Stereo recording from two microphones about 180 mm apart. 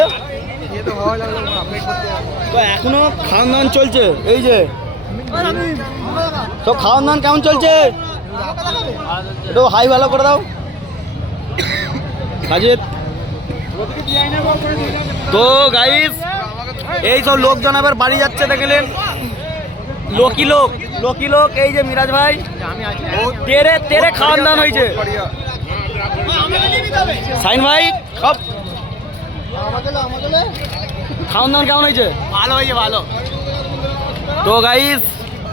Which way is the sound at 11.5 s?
70° right (ahead or behind).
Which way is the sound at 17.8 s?
20° right (ahead or behind).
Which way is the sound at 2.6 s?
45° right (ahead or behind).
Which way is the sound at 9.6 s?
25° right (ahead or behind).